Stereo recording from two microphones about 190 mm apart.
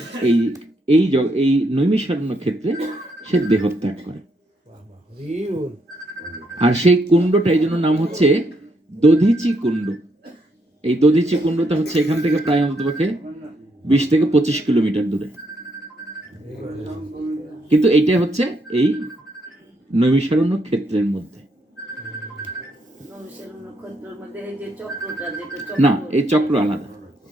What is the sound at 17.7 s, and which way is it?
A man's voice, 35° right (ahead or behind).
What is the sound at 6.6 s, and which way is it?
Speech, 35° right (ahead or behind).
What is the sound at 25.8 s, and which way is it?
A man's voice, 35° right (ahead or behind).